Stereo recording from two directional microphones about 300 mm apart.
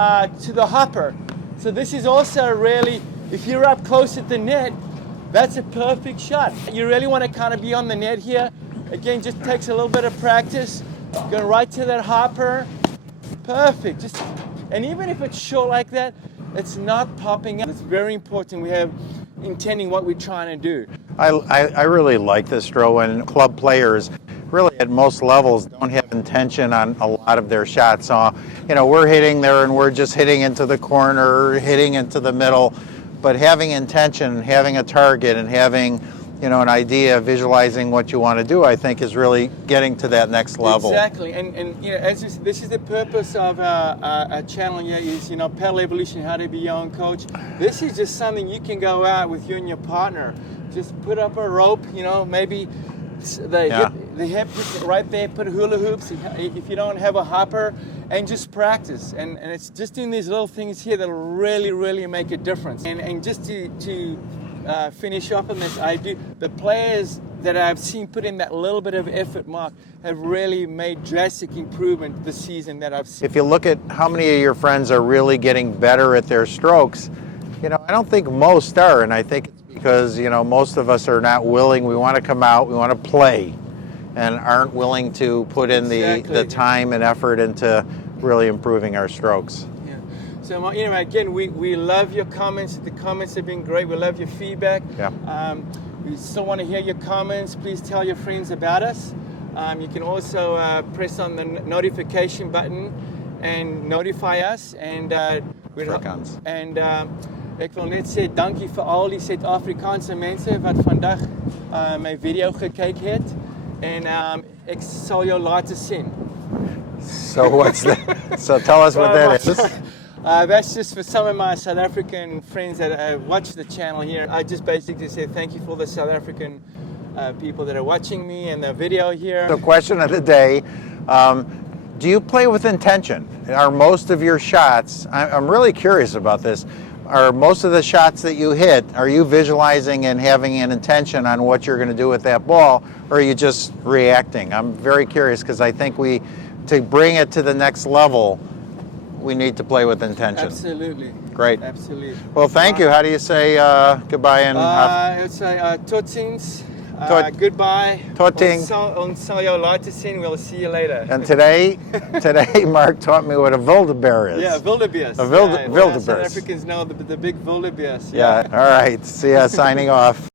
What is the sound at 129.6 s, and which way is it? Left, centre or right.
Speech, centre.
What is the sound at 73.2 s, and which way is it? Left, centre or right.
Speech, centre.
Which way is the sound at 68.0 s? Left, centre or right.
Centre.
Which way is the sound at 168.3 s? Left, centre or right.
Centre.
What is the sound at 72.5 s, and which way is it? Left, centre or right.
Speech, centre.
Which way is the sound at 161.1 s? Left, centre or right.
Centre.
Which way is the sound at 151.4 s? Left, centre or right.
Centre.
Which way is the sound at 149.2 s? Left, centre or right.
Centre.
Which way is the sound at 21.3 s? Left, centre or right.
Centre.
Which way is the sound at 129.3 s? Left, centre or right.
Centre.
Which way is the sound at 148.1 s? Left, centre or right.
Left.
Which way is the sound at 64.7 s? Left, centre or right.
Centre.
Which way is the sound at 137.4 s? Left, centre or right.
Left.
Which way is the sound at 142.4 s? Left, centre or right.
Centre.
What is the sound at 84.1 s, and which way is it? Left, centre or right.
Speech, centre.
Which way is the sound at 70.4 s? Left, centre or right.
Centre.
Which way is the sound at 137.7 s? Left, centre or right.
Centre.